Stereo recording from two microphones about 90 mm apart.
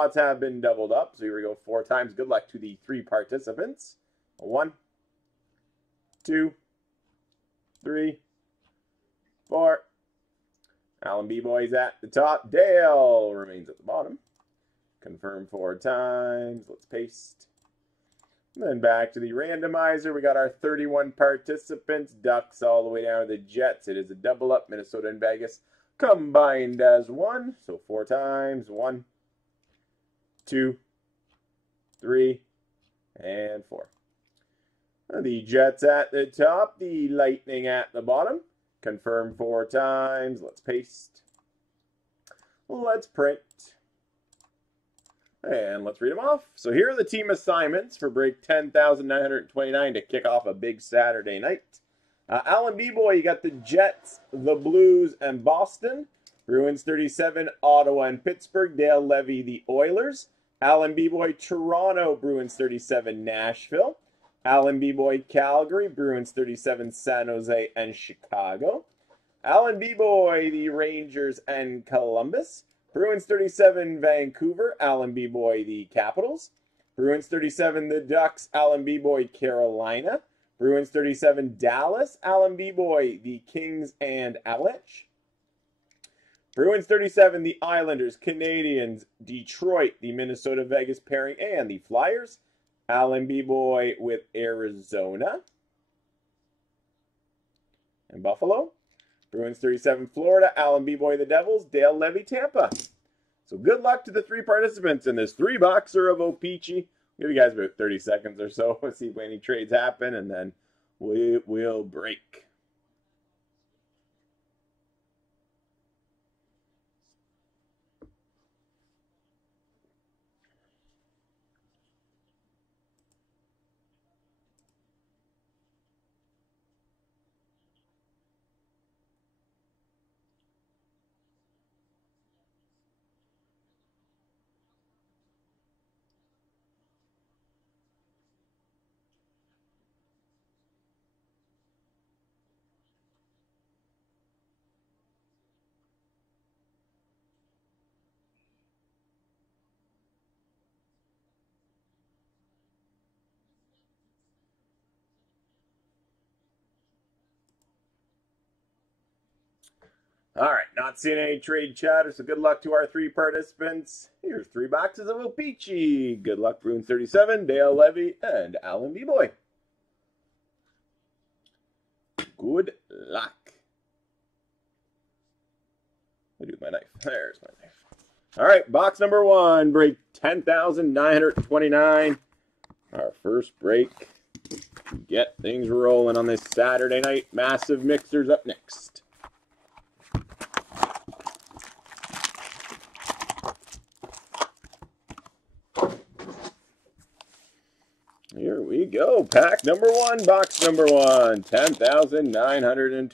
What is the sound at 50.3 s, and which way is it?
Speech, 25° right (ahead or behind).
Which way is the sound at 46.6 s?
Centre (ahead or behind).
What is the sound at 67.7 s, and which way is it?
Speech, 40° right (ahead or behind).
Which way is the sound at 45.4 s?
20° right (ahead or behind).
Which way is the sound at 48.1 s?
15° right (ahead or behind).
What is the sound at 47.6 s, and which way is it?
Speech, 25° right (ahead or behind).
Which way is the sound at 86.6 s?
35° right (ahead or behind).